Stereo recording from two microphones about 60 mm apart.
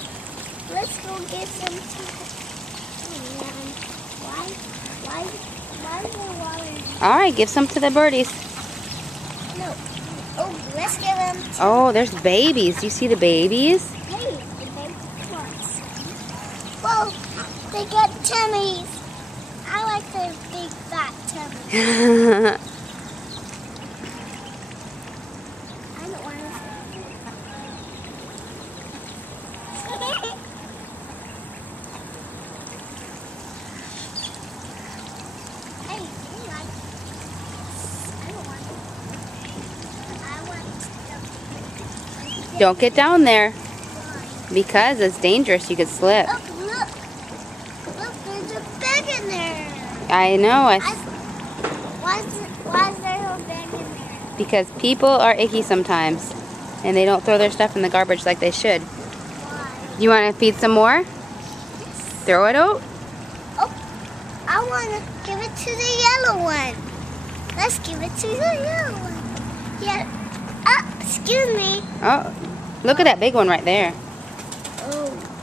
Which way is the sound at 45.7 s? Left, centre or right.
Centre.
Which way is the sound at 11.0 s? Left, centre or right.
Centre.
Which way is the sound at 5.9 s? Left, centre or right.
Left.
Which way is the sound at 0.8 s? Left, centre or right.
Left.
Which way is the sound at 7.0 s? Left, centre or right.
Centre.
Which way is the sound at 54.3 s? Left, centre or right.
Centre.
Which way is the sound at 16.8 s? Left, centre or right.
Centre.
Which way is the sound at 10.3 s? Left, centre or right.
Centre.